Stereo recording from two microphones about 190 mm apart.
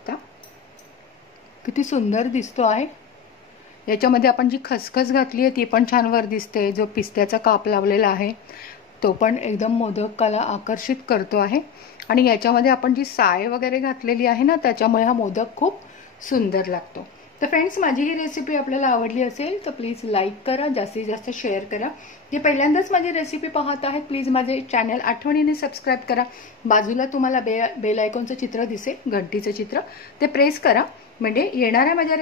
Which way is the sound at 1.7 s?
40° left (ahead or behind).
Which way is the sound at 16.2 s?
50° left (ahead or behind).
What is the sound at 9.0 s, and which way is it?
Speech, 40° left (ahead or behind).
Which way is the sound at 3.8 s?
50° left (ahead or behind).